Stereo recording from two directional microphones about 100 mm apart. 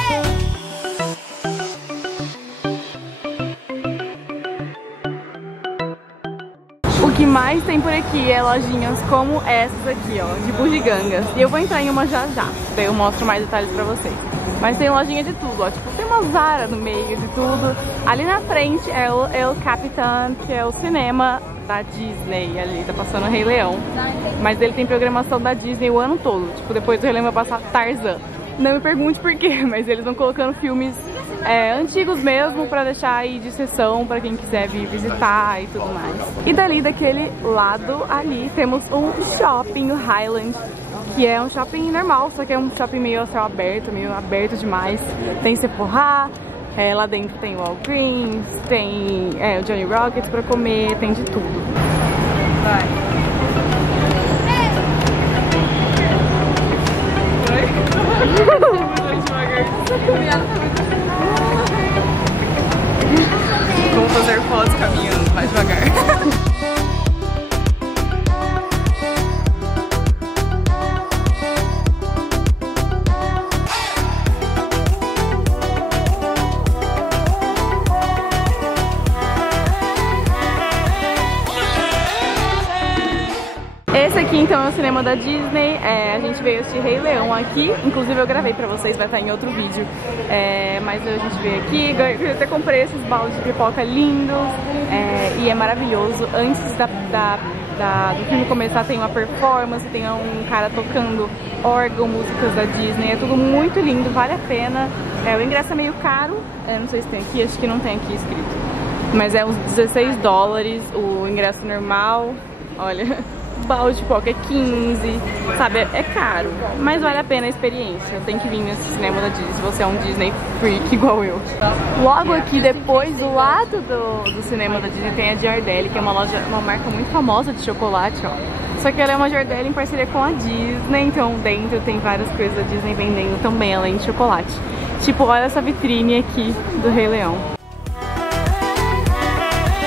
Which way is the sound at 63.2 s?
20° left (ahead or behind).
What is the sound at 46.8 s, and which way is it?
A woman's voice, 20° right (ahead or behind).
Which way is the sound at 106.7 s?
20° right (ahead or behind).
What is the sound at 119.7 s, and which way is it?
Speech, 15° right (ahead or behind).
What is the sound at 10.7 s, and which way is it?
A woman's voice, 15° left (ahead or behind).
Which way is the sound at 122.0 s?
25° right (ahead or behind).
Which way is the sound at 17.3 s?
15° left (ahead or behind).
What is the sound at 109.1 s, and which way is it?
A woman's voice, 20° right (ahead or behind).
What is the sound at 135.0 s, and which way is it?
Speech, 15° left (ahead or behind).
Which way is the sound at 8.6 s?
15° left (ahead or behind).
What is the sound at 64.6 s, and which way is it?
Speech, centre (ahead or behind).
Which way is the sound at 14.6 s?
20° right (ahead or behind).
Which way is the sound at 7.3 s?
10° right (ahead or behind).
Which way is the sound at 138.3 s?
Centre (ahead or behind).